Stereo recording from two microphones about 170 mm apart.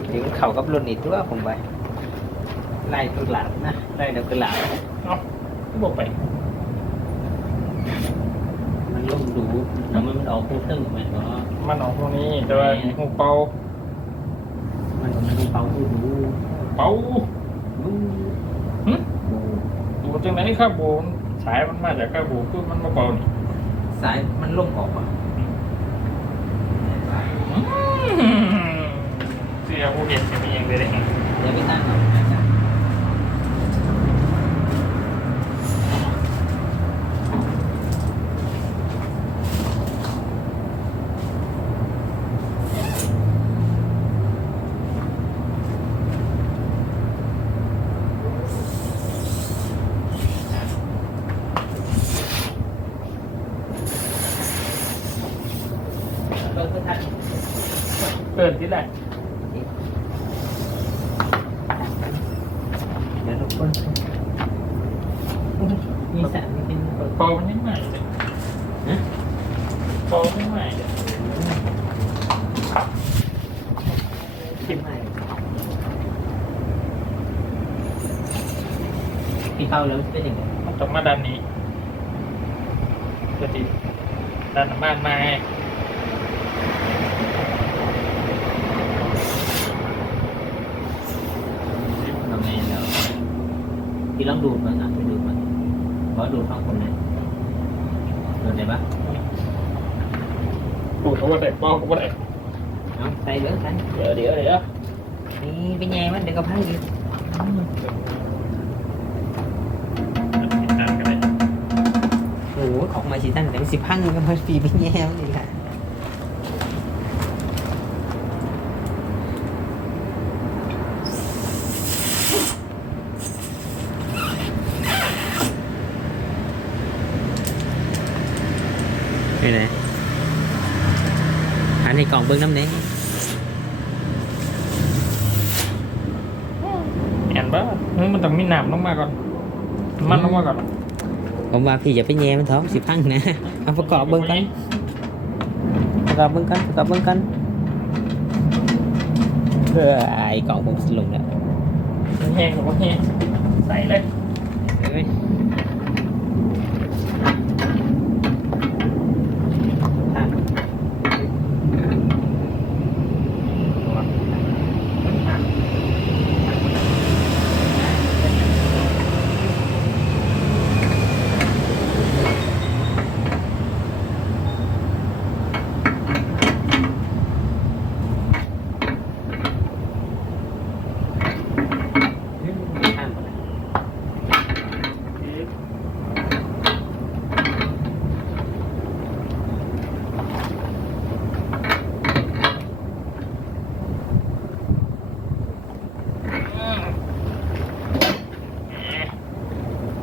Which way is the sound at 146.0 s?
15° right (ahead or behind).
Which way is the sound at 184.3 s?
10° right (ahead or behind).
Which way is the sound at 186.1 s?
5° right (ahead or behind).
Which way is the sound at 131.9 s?
80° right.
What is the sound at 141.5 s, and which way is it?
Speech, 90° right.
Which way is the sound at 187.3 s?
5° right (ahead or behind).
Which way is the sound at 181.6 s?
5° right (ahead or behind).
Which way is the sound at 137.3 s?
5° right (ahead or behind).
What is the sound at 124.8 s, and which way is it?
Vehicle, 5° right (ahead or behind).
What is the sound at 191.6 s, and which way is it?
Mechanisms, 10° right (ahead or behind).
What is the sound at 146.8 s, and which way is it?
Speech, 20° right (ahead or behind).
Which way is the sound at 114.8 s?
15° right (ahead or behind).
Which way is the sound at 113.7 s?
10° left (ahead or behind).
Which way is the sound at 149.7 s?
25° right (ahead or behind).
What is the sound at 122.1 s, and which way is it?
Spray, 10° right (ahead or behind).